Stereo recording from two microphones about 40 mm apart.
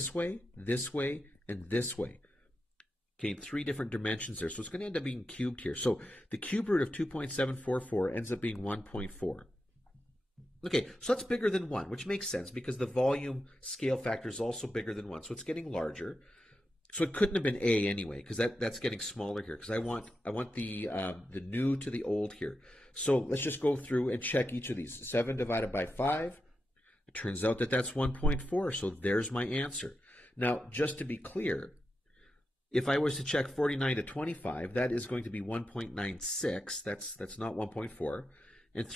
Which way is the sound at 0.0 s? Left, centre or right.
Left.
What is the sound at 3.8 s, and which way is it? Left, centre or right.
Speech, left.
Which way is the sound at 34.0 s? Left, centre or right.
Left.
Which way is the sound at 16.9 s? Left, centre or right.
Left.